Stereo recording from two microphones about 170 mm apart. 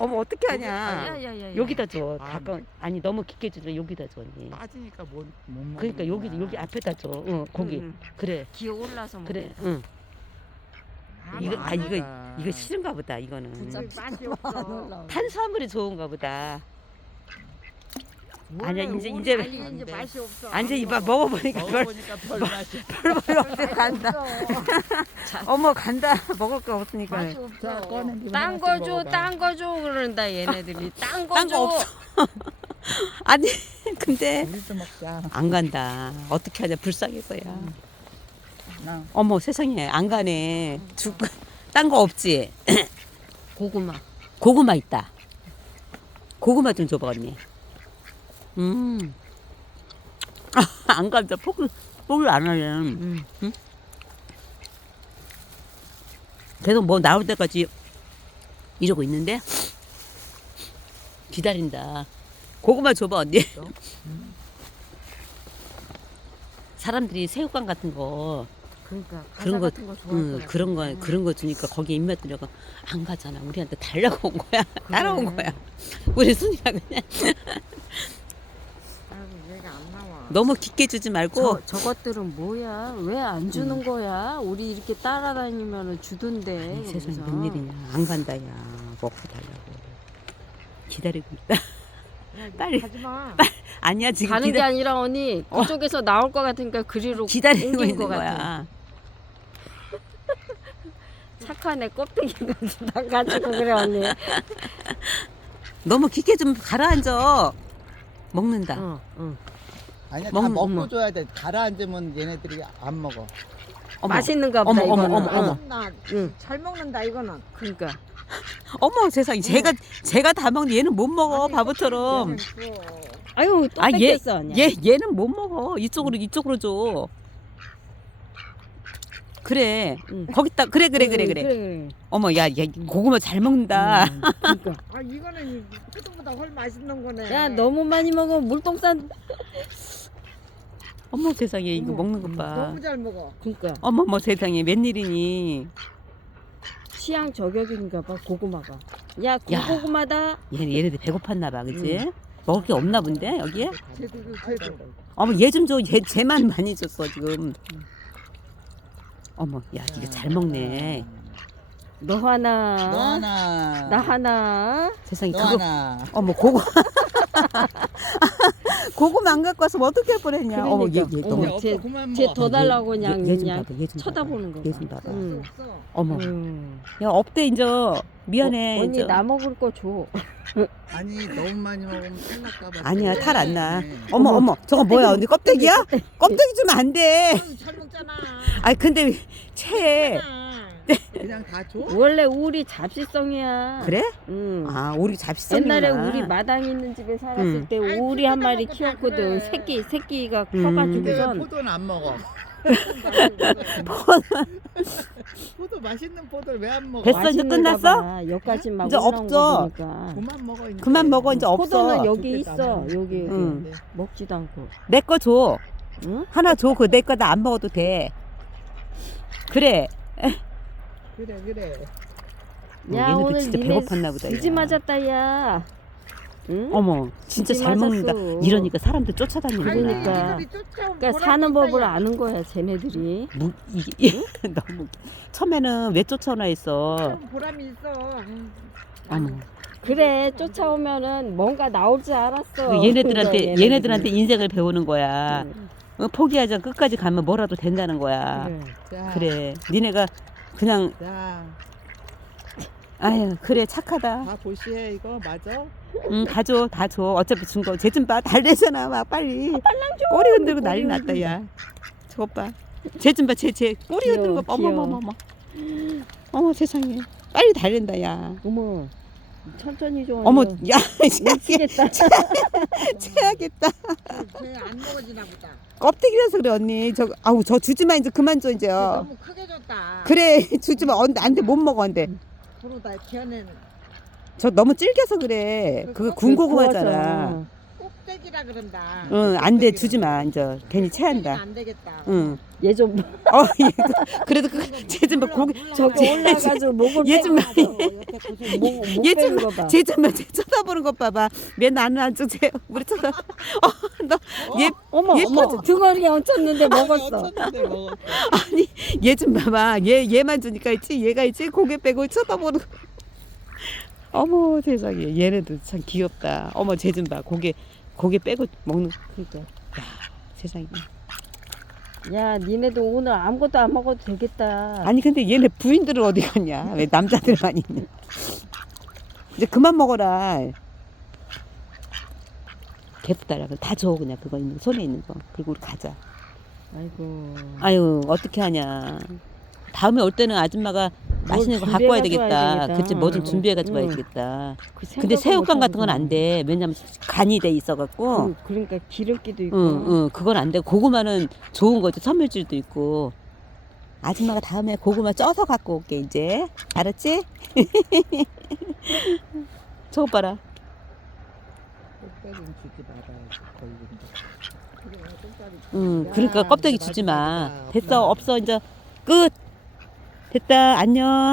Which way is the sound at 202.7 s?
10° left (ahead or behind).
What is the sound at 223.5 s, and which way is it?
Speech, 15° left (ahead or behind).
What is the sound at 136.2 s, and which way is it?
Speech, 90° left.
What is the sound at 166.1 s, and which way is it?
Speech, 15° left (ahead or behind).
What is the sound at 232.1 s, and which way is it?
Speech, 40° right (ahead or behind).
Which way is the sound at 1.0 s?
10° left (ahead or behind).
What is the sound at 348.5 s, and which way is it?
Speech, 40° right (ahead or behind).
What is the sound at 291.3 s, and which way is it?
Speech, 75° right (ahead or behind).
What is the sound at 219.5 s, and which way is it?
Speech, 10° left (ahead or behind).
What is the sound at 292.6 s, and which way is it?
Speech, 50° right (ahead or behind).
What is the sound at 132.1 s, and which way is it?
Speech, 5° right (ahead or behind).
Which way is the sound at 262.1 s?
Centre (ahead or behind).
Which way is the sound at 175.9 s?
5° left (ahead or behind).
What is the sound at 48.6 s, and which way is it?
Speech, 5° left (ahead or behind).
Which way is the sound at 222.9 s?
40° right (ahead or behind).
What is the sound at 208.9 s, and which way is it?
Speech, 20° left (ahead or behind).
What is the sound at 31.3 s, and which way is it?
Speech, 5° left (ahead or behind).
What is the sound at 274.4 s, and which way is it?
Speech, 75° right (ahead or behind).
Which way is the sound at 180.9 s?
75° right (ahead or behind).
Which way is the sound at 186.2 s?
15° left (ahead or behind).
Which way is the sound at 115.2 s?
25° right (ahead or behind).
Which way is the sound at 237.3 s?
70° right (ahead or behind).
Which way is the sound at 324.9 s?
10° left (ahead or behind).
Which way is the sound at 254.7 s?
55° right (ahead or behind).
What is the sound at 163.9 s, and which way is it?
Speech, 45° right (ahead or behind).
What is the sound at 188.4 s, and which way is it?
Speech, 15° left (ahead or behind).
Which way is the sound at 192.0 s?
45° right (ahead or behind).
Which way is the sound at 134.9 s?
80° left.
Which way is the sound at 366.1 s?
5° left (ahead or behind).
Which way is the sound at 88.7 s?
15° left (ahead or behind).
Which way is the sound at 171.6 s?
30° right (ahead or behind).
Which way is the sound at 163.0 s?
75° right (ahead or behind).